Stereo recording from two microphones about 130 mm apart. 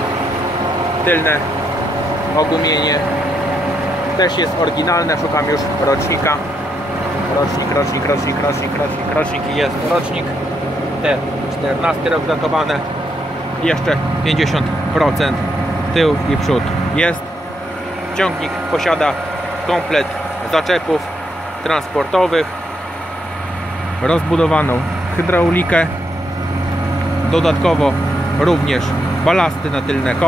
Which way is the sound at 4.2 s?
30° left (ahead or behind).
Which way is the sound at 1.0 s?
15° left (ahead or behind).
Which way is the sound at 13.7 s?
5° left (ahead or behind).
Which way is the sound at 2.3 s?
30° left (ahead or behind).